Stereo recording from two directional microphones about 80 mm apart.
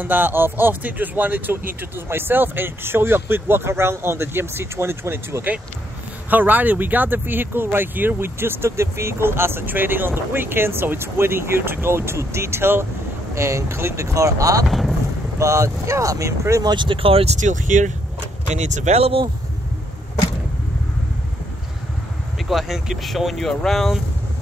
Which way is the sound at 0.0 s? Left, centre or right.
Right.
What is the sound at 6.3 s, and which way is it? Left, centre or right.
Speech, right.